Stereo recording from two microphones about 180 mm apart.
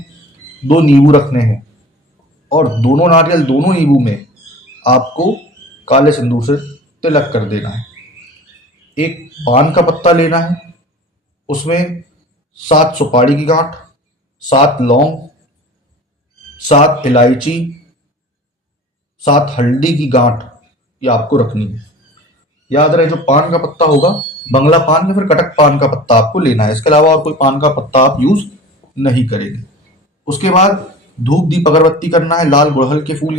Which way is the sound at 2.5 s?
40° left (ahead or behind).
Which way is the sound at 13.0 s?
40° left (ahead or behind).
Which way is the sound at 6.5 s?
35° left (ahead or behind).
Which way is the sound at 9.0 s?
30° left (ahead or behind).